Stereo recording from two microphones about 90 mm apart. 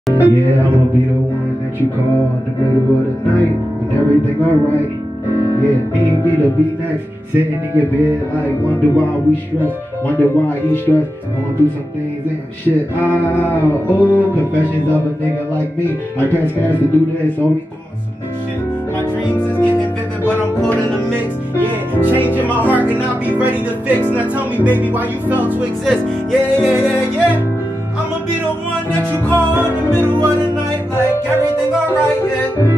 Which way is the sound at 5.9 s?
20° left (ahead or behind).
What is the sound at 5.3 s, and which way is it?
Music, 20° left (ahead or behind).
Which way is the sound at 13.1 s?
20° left (ahead or behind).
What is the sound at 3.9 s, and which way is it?
Speech, 20° left (ahead or behind).